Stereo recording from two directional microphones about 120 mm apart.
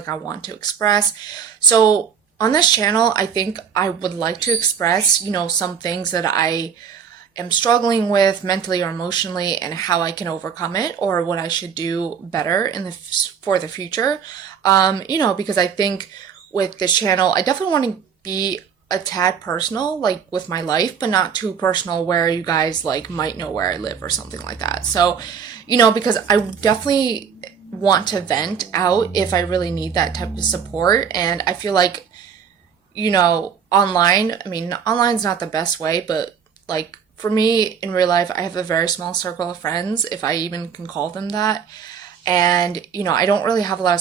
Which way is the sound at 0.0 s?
30° left (ahead or behind).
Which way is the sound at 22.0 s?
35° left (ahead or behind).